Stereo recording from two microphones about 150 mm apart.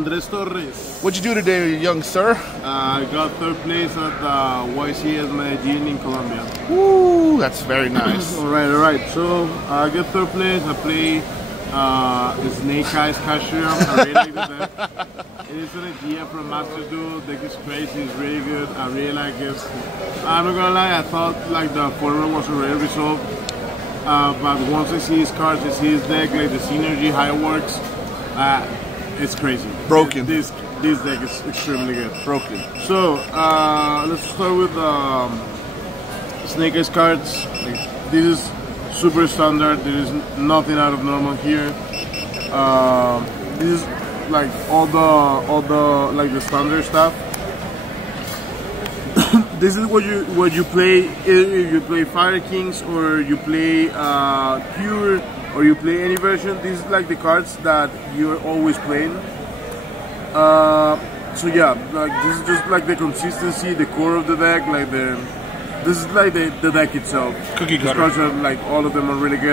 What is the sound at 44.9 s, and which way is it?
Speech, 25° right (ahead or behind).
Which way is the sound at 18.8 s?
15° right (ahead or behind).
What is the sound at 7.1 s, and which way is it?
Speech, centre (ahead or behind).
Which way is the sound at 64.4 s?
15° right (ahead or behind).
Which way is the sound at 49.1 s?
15° right (ahead or behind).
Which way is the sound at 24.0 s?
15° right (ahead or behind).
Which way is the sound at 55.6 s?
10° right (ahead or behind).